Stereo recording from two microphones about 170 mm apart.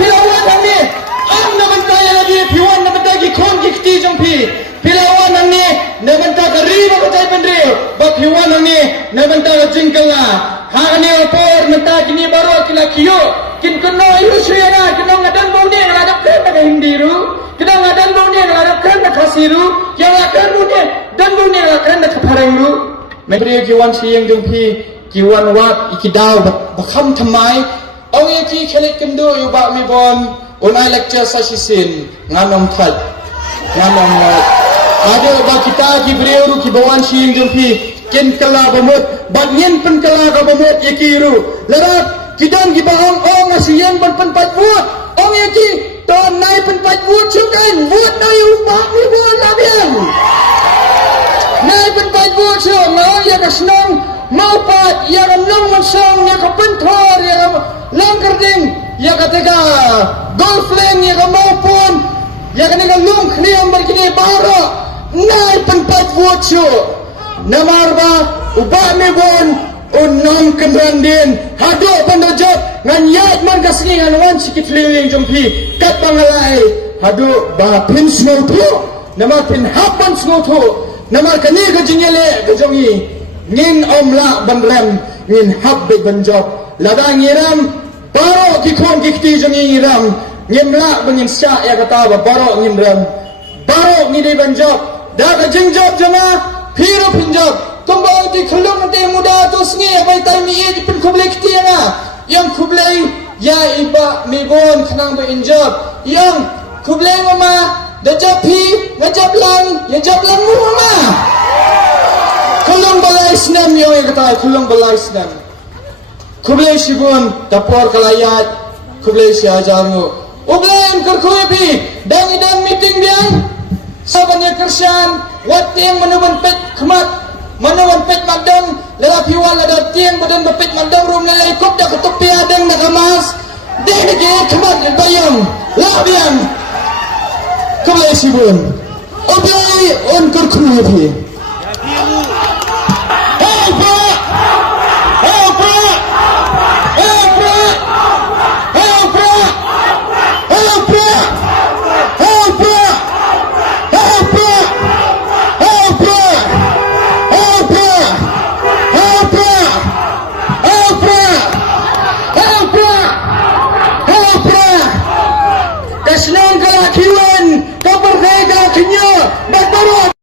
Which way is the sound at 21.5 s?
90° right.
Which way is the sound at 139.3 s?
50° right (ahead or behind).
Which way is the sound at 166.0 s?
60° right (ahead or behind).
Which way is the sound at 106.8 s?
50° right (ahead or behind).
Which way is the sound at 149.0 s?
90° right.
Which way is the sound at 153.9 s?
55° right (ahead or behind).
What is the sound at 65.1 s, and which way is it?
A man's voice, 60° right (ahead or behind).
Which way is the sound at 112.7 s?
50° right (ahead or behind).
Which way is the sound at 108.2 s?
50° right (ahead or behind).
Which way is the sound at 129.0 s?
50° right (ahead or behind).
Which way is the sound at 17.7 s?
90° right.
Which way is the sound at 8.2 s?
65° right (ahead or behind).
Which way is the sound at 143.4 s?
55° right (ahead or behind).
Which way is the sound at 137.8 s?
50° right (ahead or behind).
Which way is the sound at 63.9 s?
60° right (ahead or behind).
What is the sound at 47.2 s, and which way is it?
A woman's voice, 50° right (ahead or behind).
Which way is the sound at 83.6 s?
55° right (ahead or behind).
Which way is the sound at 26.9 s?
50° right (ahead or behind).